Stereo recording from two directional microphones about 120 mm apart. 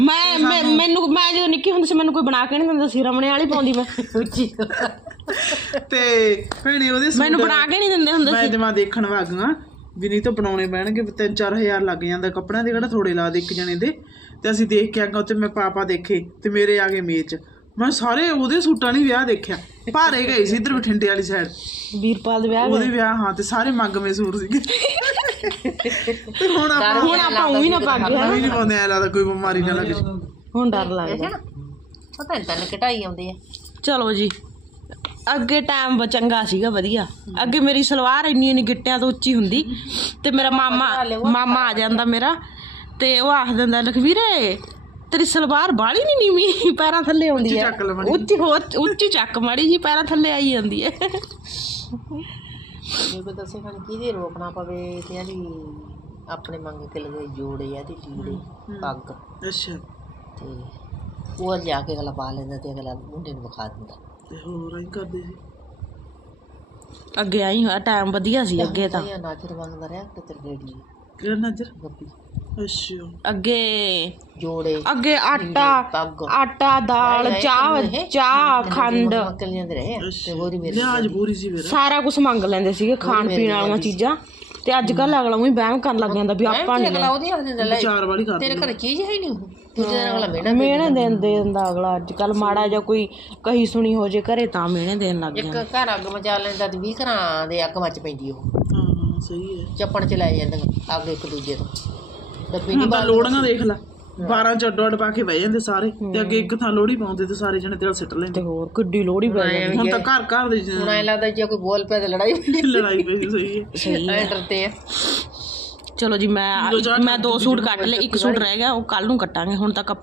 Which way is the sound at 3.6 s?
50° right (ahead or behind).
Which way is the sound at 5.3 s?
35° left (ahead or behind).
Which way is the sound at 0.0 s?
45° right (ahead or behind).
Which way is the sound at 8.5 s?
50° left (ahead or behind).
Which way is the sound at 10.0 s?
20° left (ahead or behind).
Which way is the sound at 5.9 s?
35° left (ahead or behind).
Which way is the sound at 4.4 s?
Centre (ahead or behind).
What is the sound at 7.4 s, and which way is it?
A woman's voice, 25° right (ahead or behind).